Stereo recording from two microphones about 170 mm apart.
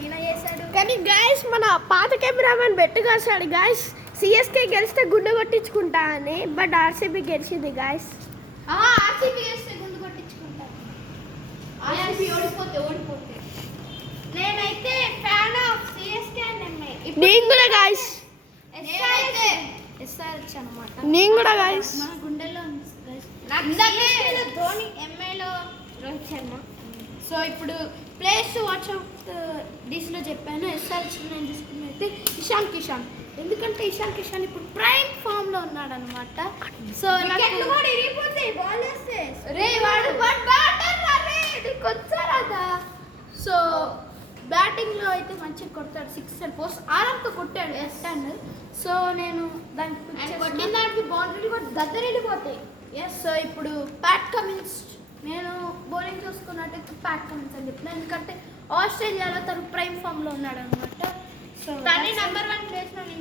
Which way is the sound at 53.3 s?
10° left (ahead or behind).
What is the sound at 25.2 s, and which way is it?
A woman's voice, 5° left (ahead or behind).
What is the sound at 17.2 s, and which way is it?
A child's voice, 15° right (ahead or behind).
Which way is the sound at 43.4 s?
Centre (ahead or behind).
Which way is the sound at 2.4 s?
10° right (ahead or behind).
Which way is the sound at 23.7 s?
10° right (ahead or behind).